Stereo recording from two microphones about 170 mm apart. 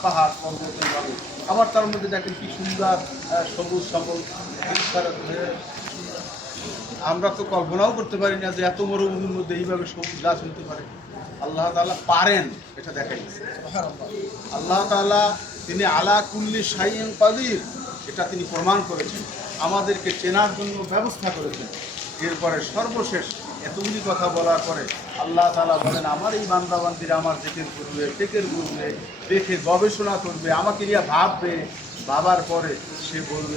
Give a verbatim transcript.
পাহাড় পর্বতভাবে আবার তার মধ্যে দেখেন কি সুন্দর সবুজ সকল। আমরা তো কল্পনাও করতে পারি না যে এত মরুভূমির মধ্যে এইভাবে সবুজ গাছ হতে পারে। আল্লাহ তাআলা পারেন, এটা দেখাই দিচ্ছে। আল্লাহ তাআলা তিনি আলা কুল্লি শাইইন কাদির, এটা তিনি প্রমাণ করেছেন, আমাদেরকে চেনার জন্য ব্যবস্থা করেছেন। এরপরে সর্বশেষ এতগুলি কথা বলার পরে আল্লাহ তাআলা বলেন, আমার এই বান্দাবান্দিরা আমার জিকির করবে, ফিকির করবে, দেখে গবেষণা করবে, আমাকে নিয়ে ভাববে, ভাবার পরে সে বলবে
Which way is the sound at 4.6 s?
25° left (ahead or behind).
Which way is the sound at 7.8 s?
Centre (ahead or behind).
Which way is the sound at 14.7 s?
10° left (ahead or behind).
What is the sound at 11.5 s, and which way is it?
A man's voice, 10° left (ahead or behind).